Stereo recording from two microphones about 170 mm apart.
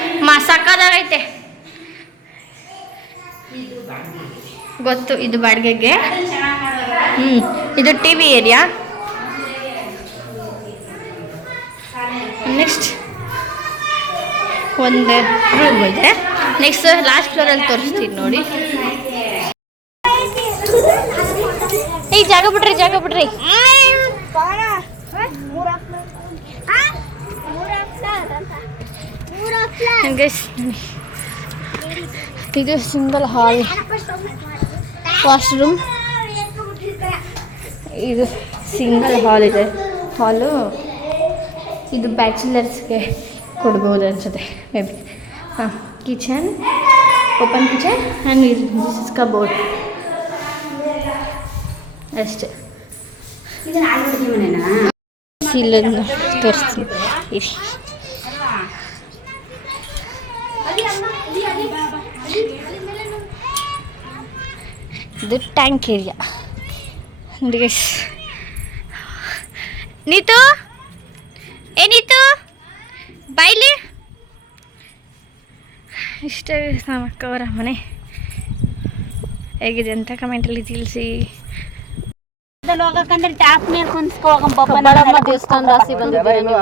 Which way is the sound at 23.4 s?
60° right (ahead or behind).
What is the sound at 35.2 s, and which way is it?
A woman's voice, 30° left (ahead or behind).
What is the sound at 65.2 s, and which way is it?
Speech, 20° left (ahead or behind).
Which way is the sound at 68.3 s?
10° left (ahead or behind).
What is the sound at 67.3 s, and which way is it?
Speech, 25° left (ahead or behind).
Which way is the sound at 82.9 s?
45° right (ahead or behind).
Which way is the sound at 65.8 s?
15° left (ahead or behind).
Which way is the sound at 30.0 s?
5° left (ahead or behind).